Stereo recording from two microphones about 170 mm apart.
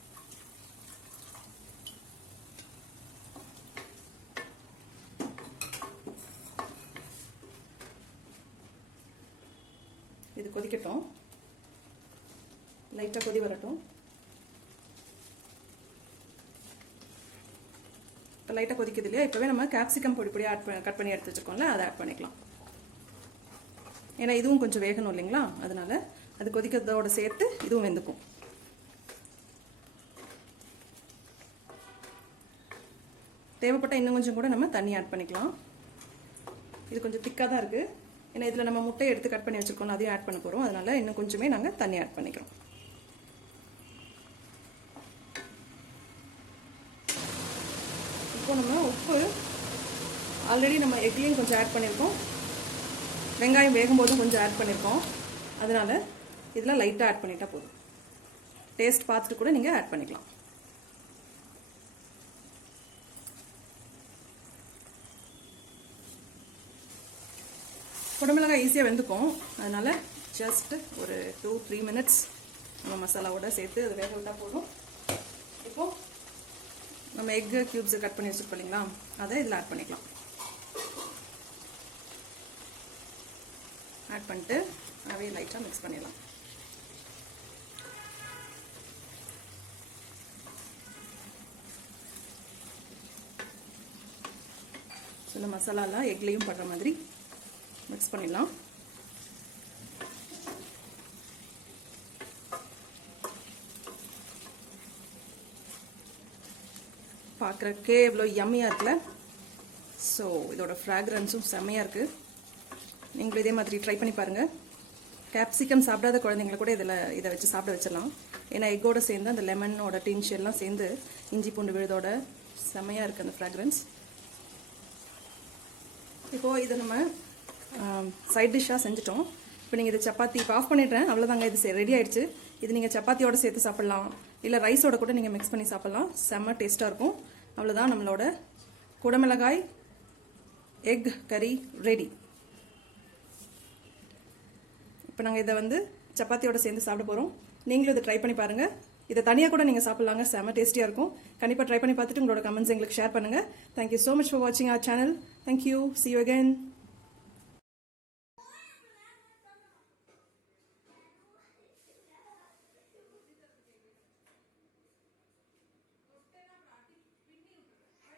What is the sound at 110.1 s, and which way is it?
Speech, 65° right (ahead or behind).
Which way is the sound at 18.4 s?
65° right (ahead or behind).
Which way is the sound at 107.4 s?
65° right (ahead or behind).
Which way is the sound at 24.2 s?
65° right (ahead or behind).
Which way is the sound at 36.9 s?
55° right (ahead or behind).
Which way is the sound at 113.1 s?
65° right (ahead or behind).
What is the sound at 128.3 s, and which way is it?
A woman's voice, 60° right (ahead or behind).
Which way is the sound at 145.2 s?
55° right (ahead or behind).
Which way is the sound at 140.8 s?
60° right (ahead or behind).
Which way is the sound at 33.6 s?
65° right (ahead or behind).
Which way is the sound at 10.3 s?
50° right (ahead or behind).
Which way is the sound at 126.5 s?
65° right (ahead or behind).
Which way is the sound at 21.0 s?
60° right (ahead or behind).